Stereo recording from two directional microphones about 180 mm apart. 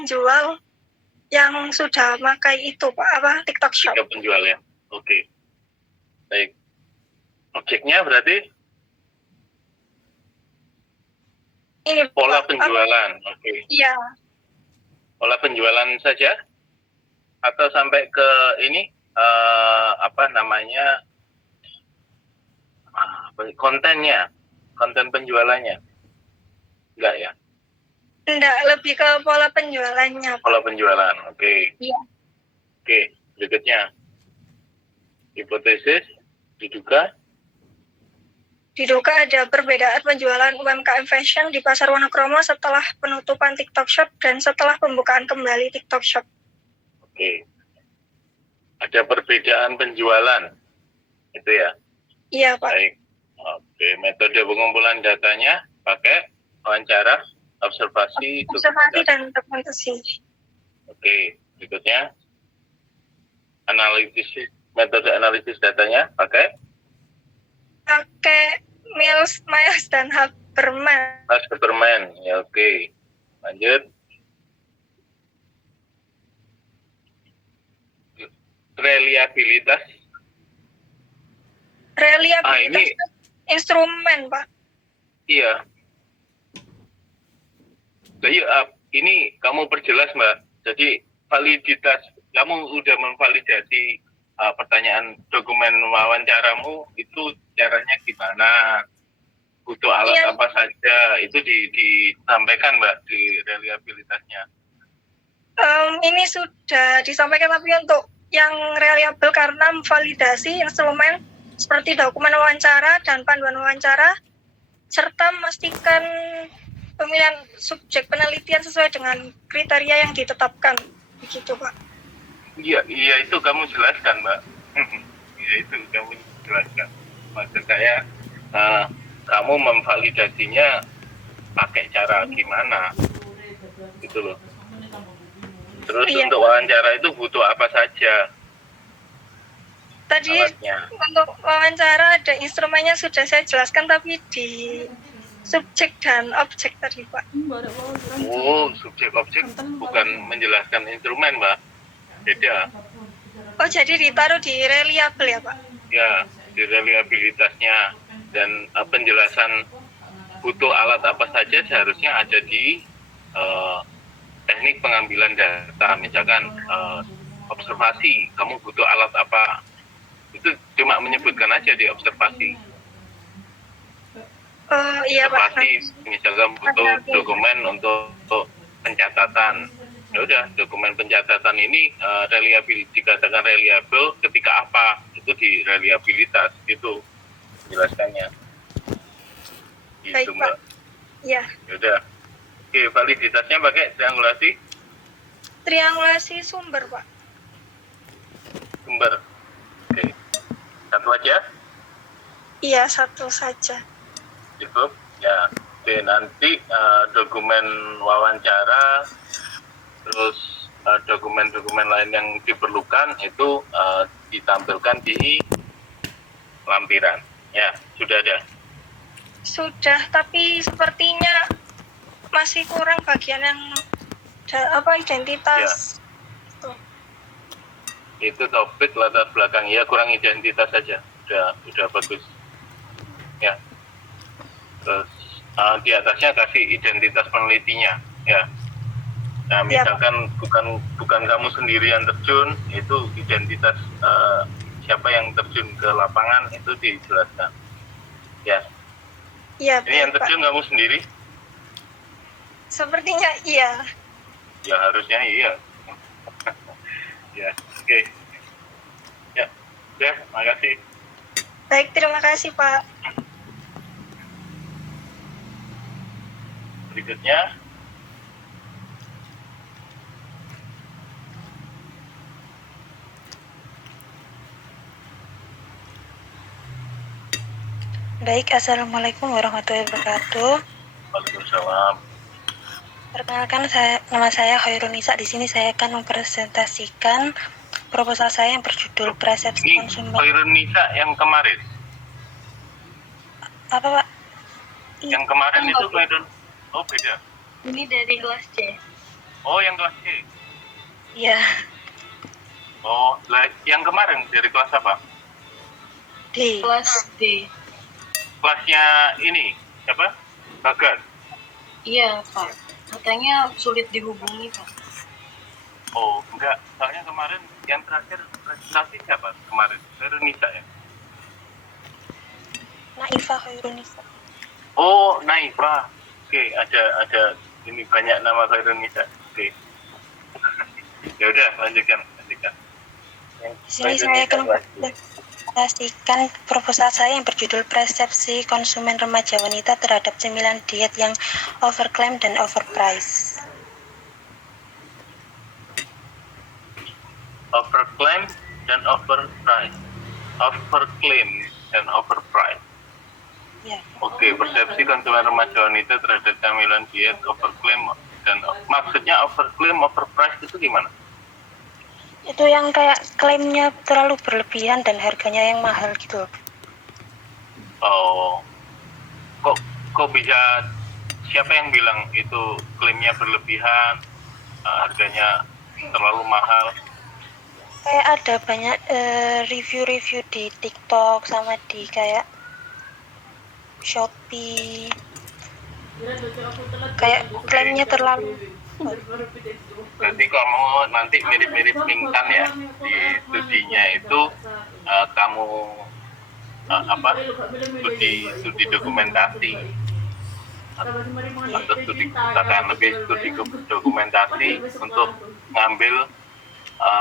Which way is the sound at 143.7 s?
5° right (ahead or behind).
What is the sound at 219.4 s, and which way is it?
Speech, 5° right (ahead or behind).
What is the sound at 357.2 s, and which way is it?
Speech, 35° left (ahead or behind).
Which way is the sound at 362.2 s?
5° right (ahead or behind).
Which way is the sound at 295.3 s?
5° right (ahead or behind).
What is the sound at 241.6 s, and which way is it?
Speech, 5° right (ahead or behind).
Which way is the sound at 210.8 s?
40° left (ahead or behind).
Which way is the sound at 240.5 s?
40° left (ahead or behind).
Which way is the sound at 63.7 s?
5° right (ahead or behind).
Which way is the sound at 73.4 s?
5° right (ahead or behind).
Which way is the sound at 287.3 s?
5° right (ahead or behind).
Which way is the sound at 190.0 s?
10° right (ahead or behind).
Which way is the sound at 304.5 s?
40° left (ahead or behind).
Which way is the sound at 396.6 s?
40° left (ahead or behind).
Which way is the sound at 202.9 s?
5° right (ahead or behind).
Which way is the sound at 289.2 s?
5° right (ahead or behind).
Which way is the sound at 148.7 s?
15° right (ahead or behind).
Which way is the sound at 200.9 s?
40° left (ahead or behind).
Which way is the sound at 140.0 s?
5° right (ahead or behind).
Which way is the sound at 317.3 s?
10° right (ahead or behind).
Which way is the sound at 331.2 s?
45° left (ahead or behind).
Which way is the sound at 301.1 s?
5° right (ahead or behind).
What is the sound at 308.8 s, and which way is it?
Speech, 5° right (ahead or behind).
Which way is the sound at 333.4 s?
5° right (ahead or behind).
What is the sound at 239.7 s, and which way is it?
Speech, 5° right (ahead or behind).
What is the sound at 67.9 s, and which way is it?
Speech, 5° right (ahead or behind).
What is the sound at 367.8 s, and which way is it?
Speech, 5° right (ahead or behind).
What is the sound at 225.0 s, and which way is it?
Speech, 5° right (ahead or behind).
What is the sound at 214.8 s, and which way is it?
Speech, 5° right (ahead or behind).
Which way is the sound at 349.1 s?
45° left (ahead or behind).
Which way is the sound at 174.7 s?
5° right (ahead or behind).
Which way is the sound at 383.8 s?
5° right (ahead or behind).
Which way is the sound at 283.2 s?
5° right (ahead or behind).